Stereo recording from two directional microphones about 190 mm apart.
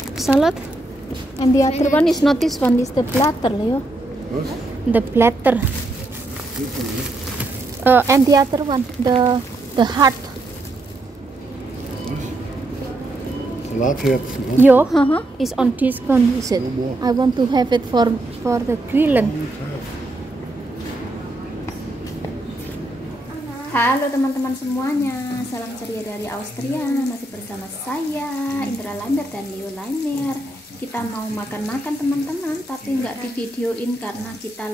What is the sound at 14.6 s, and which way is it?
A woman's voice, 10° right (ahead or behind).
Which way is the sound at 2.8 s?
20° left (ahead or behind).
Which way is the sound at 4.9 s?
10° right (ahead or behind).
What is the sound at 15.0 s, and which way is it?
A woman's voice, 5° left (ahead or behind).